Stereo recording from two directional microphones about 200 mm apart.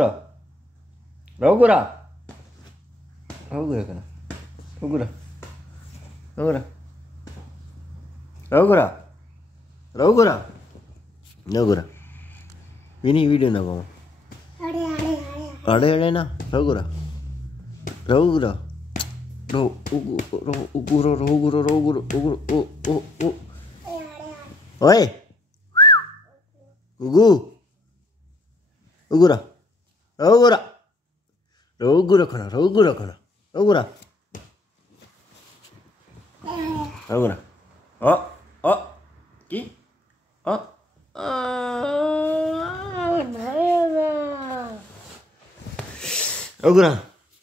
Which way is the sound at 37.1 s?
10° left (ahead or behind).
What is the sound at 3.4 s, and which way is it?
Speech, 5° right (ahead or behind).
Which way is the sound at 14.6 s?
Centre (ahead or behind).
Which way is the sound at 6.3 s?
5° left (ahead or behind).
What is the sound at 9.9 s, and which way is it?
A man's voice, 15° left (ahead or behind).